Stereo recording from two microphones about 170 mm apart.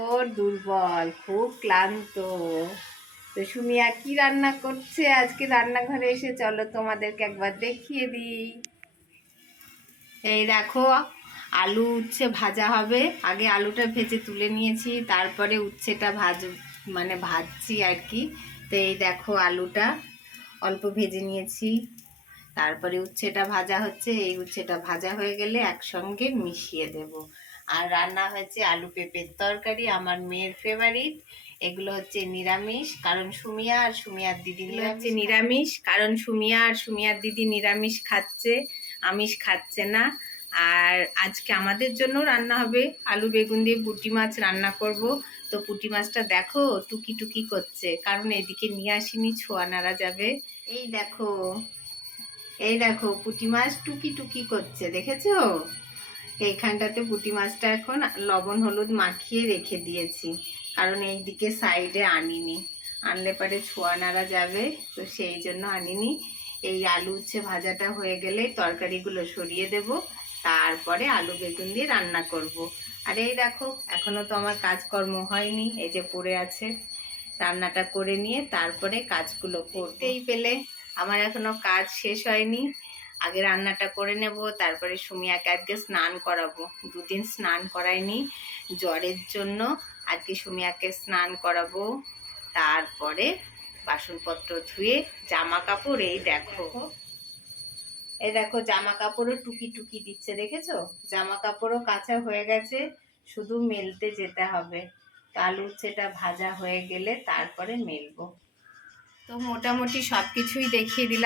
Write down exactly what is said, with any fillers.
ওর দুর্বল, খুব ক্লান্ত। তো সুমিয়া কি রান্না করছে আজকে রান্নাঘরে এসে, চলো তোমাদেরকে একবার দেখিয়ে দিই। এই দেখো, আলু উচ্ছে ভাজা হবে। আগে আলুটা ভেজে তুলে নিয়েছি, তারপরে উচ্ছেটা ভাজ মানে ভাজছি আর কি। তো এই দেখো, আলুটা অল্প ভেজে নিয়েছি, তারপরে উচ্ছেটা ভাজা হচ্ছে। এই উচ্ছেটা ভাজা হয়ে গেলে একসঙ্গে মিশিয়ে দেব। আর রান্না হয়েছে আলু পেঁপের তরকারি, আমার মেয়ের ফেভারিট। এগুলো হচ্ছে নিরামিষ, কারণ সুমিয়া আর সুমিয়ার দিদি হচ্ছে নিরামিষ, কারণ সুমিয়া আর সুমিয়ার দিদি নিরামিষ খাচ্ছে, আমিষ খাচ্ছে না। আর আজকে আমাদের জন্য রান্না হবে আলু বেগুন দিয়ে পুঁটি মাছ রান্না করব। তো পুঁটি মাছটা দেখো টুকি টুকি করছে, কারণ এদিকে নিয়ে আসিনি, ছোঁয়া নাড়া যাবে। এই দেখো, এই দেখো পুঁটি মাছ টুকি টুকি করছে, দেখেছো? এইখানটাতে পুঁটি মাছটা এখন লবণ হলুদ মাখিয়ে রেখে দিয়েছি, কারণ এই দিকে সাইডে আনিনি, আনলে পরে ছোঁয়া নাড়া যাবে, তো সেই জন্য আনিনি। এই আলু উচ্ছে ভাজাটা হয়ে গেলে তরকারিগুলো সরিয়ে দেব, তারপরে আলু বেগুন দিয়ে রান্না করব। আর এই দেখো, এখনও তো আমার কাজকর্ম হয়নি, এই যে পড়ে আছে। রান্নাটা করে নিয়ে তারপরে কাজগুলো করতেই পেলে আমার এখনও কাজ শেষ হয়নি। আগে রান্নাটা করে নেব, তারপরে সুমিয়াকে আজকে স্নান করাবো। দুদিন স্নান করাইনি জ্বরের জন্য, আজকে সুমিয়াকে স্নান করাবো। তারপরে বাসনপত্র ধুয়ে জামা কাপড়, এই দেখো এই দেখো জামা কাপড়ও টুকি টুকি দিচ্ছে, দেখেছো? জামা কাপড়ও কাঁচা হয়ে গেছে, শুধু মেলতে যেতে হবে। আলু উচ্ছেটা ভাজা হয়ে গেলে তারপরে মেলবো। তো মোটামুটি সব কিছুই দেখিয়ে দিলাম।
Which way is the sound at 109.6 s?
Centre (ahead or behind).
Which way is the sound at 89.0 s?
5° left (ahead or behind).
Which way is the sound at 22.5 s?
15° left (ahead or behind).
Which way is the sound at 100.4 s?
35° left (ahead or behind).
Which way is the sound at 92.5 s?
5° left (ahead or behind).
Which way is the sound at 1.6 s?
Centre (ahead or behind).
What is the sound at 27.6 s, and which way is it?
A woman's voice, 25° left (ahead or behind).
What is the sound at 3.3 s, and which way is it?
A woman's voice, centre (ahead or behind).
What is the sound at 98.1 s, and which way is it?
Speech, 35° left (ahead or behind).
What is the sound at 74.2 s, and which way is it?
Speech, 10° left (ahead or behind).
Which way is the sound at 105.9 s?
35° left (ahead or behind).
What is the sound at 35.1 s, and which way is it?
A woman's voice, 5° left (ahead or behind).